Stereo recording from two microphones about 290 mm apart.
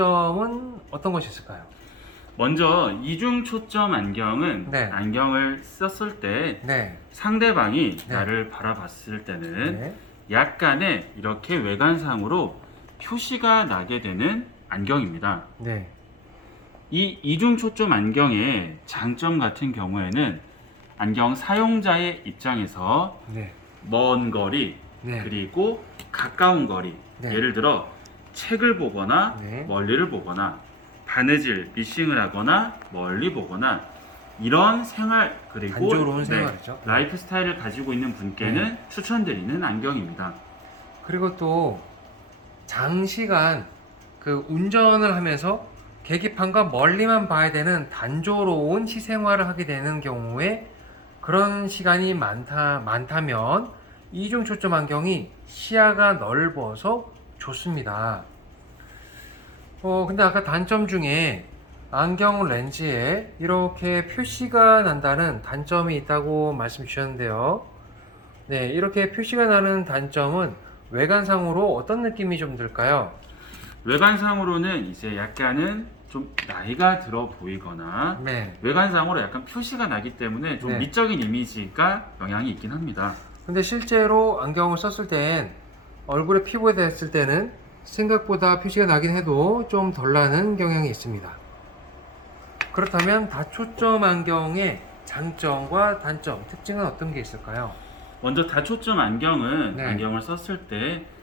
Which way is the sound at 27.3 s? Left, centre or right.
Centre.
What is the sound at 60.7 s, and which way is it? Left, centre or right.
Speech, centre.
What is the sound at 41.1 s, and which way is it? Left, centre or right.
Speech, right.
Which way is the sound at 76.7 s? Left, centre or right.
Centre.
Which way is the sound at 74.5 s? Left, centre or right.
Centre.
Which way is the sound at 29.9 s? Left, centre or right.
Left.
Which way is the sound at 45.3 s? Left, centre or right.
Centre.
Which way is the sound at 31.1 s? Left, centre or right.
Centre.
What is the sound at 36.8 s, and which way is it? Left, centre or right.
Speech, centre.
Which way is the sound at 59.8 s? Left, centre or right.
Centre.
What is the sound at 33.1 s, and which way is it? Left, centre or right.
Speech, left.